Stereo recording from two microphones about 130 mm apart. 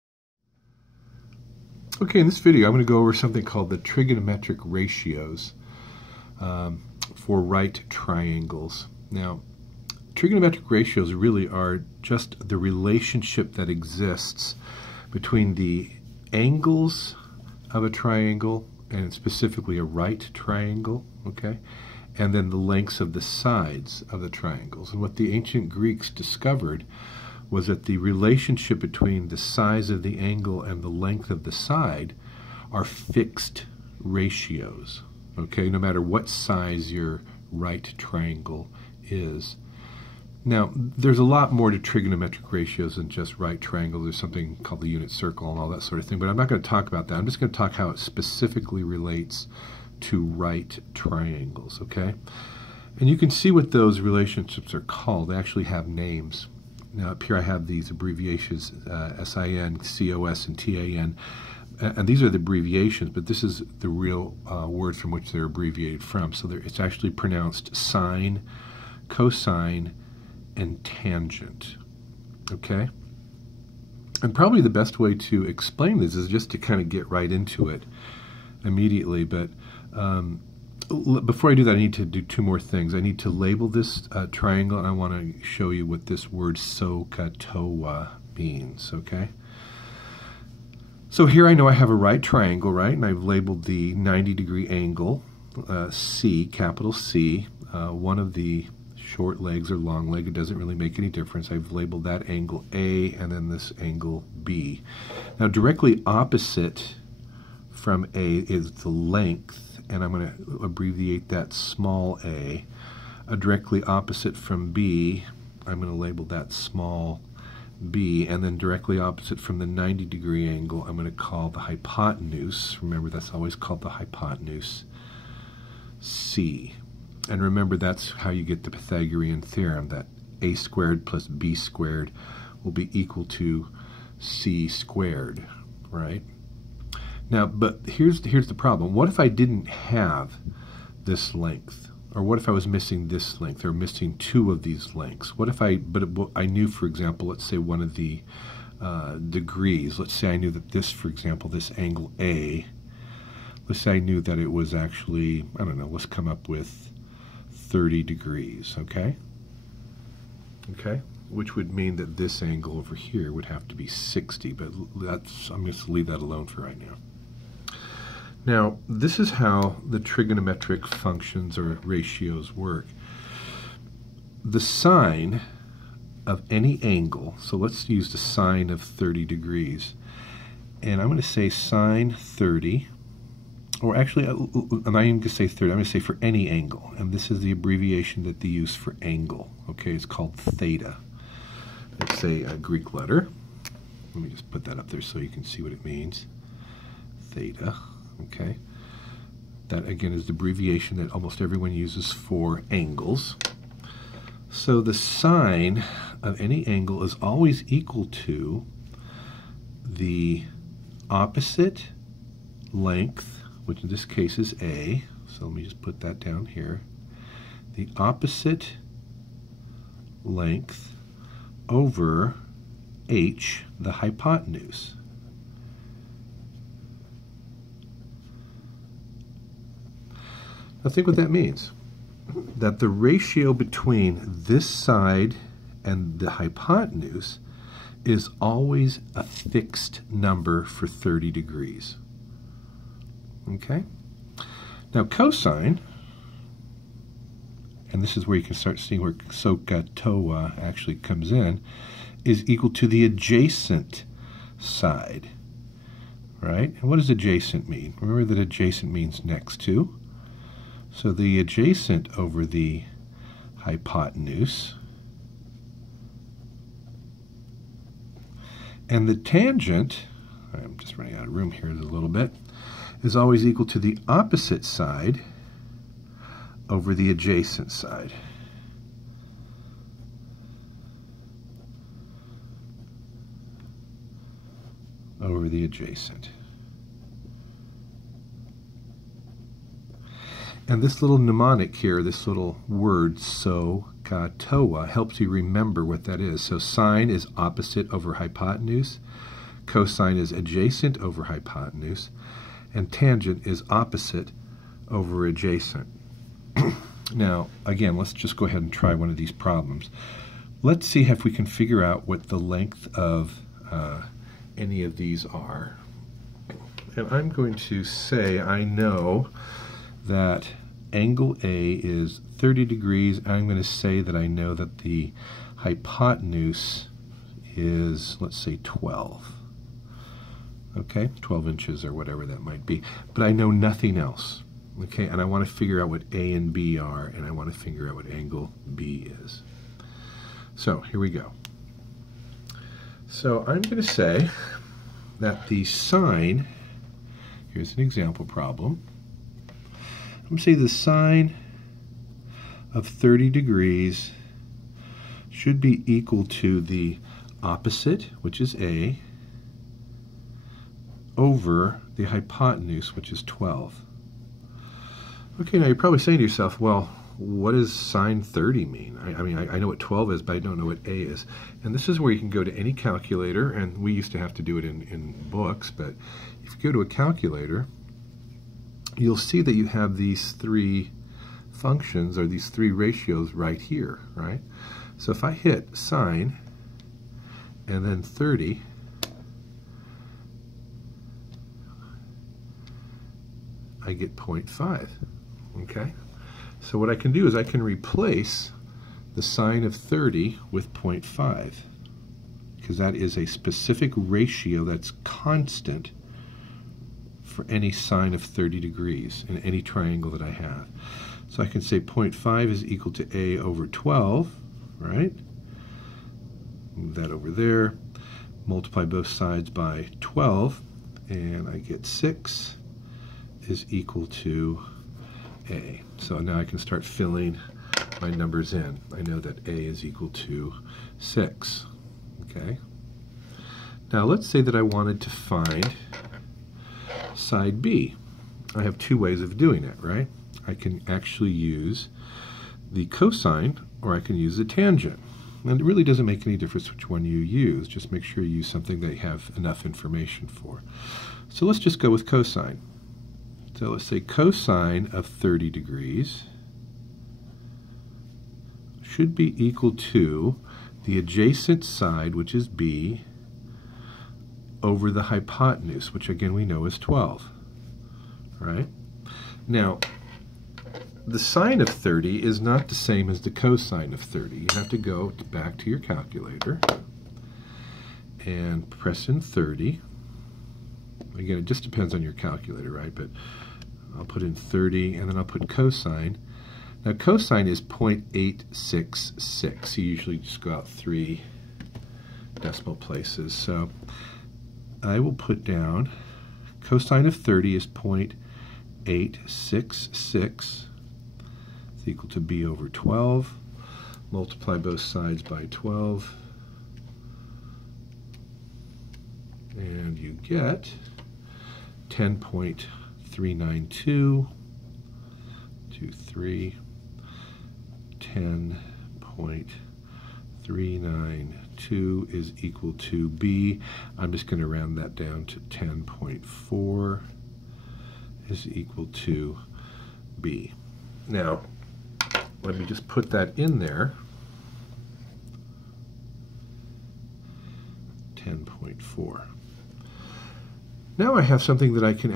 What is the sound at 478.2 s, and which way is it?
Speech, 40° left (ahead or behind).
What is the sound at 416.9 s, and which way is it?
Speech, 55° left (ahead or behind).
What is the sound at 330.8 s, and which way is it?
Speech, 45° left (ahead or behind).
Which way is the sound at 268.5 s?
55° left (ahead or behind).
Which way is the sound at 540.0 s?
25° left (ahead or behind).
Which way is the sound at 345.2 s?
40° left (ahead or behind).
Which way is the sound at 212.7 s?
45° left (ahead or behind).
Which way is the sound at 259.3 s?
50° left (ahead or behind).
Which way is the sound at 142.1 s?
35° left (ahead or behind).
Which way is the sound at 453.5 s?
50° left (ahead or behind).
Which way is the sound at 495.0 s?
50° left (ahead or behind).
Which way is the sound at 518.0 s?
50° left (ahead or behind).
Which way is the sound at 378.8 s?
30° left (ahead or behind).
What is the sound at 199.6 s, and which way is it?
Speech, 45° left (ahead or behind).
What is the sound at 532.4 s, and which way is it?
Speech, 20° left (ahead or behind).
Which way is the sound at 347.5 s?
50° left (ahead or behind).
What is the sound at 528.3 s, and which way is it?
Speech, 50° left (ahead or behind).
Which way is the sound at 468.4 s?
45° left (ahead or behind).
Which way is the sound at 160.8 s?
10° left (ahead or behind).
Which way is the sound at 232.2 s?
25° left (ahead or behind).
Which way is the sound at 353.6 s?
70° left (ahead or behind).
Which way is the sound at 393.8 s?
30° left (ahead or behind).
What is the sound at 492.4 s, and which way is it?
Speech, 45° left (ahead or behind).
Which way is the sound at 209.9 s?
50° left (ahead or behind).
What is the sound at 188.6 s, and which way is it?
Speech, 55° left (ahead or behind).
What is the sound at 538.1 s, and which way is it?
Speech, 50° left (ahead or behind).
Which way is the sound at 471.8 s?
25° left (ahead or behind).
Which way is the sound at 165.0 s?
45° left (ahead or behind).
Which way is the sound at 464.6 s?
40° left (ahead or behind).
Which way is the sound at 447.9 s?
60° left (ahead or behind).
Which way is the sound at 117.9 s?
40° left (ahead or behind).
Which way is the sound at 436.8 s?
45° left (ahead or behind).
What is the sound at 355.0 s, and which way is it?
Speech, 75° left (ahead or behind).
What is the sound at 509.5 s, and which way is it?
Speech, 45° left (ahead or behind).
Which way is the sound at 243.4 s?
40° left (ahead or behind).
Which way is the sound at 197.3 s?
45° left (ahead or behind).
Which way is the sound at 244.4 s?
35° left (ahead or behind).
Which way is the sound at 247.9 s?
60° left (ahead or behind).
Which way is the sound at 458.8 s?
50° left (ahead or behind).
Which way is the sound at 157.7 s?
50° left (ahead or behind).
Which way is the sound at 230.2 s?
40° left (ahead or behind).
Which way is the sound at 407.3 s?
55° left (ahead or behind).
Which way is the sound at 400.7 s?
60° left (ahead or behind).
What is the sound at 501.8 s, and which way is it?
Speech, 50° left (ahead or behind).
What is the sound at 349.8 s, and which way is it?
Speech, 75° left (ahead or behind).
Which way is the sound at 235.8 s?
30° left (ahead or behind).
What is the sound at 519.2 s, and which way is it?
Speech, 45° left (ahead or behind).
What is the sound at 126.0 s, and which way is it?
Speech, 45° left (ahead or behind).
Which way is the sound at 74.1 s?
35° left (ahead or behind).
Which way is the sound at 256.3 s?
55° left (ahead or behind).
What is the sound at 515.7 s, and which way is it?
Speech, 50° left (ahead or behind).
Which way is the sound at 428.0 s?
35° left (ahead or behind).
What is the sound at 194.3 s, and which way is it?
Speech, 50° left (ahead or behind).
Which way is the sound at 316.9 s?
20° left (ahead or behind).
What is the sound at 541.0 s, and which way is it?
Speech, 25° left (ahead or behind).